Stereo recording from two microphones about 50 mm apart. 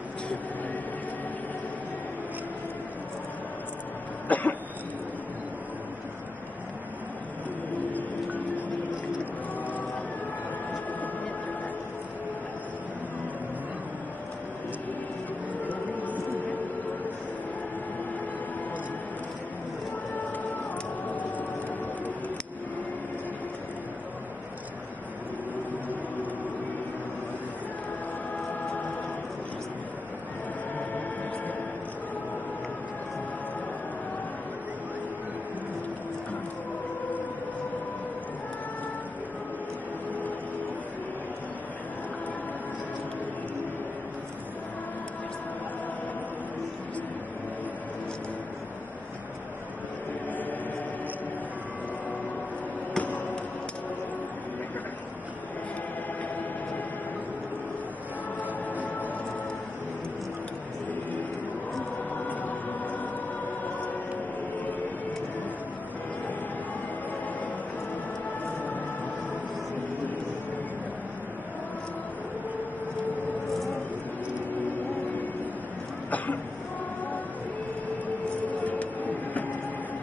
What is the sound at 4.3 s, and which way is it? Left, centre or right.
Cough, left.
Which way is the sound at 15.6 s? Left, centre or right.
Left.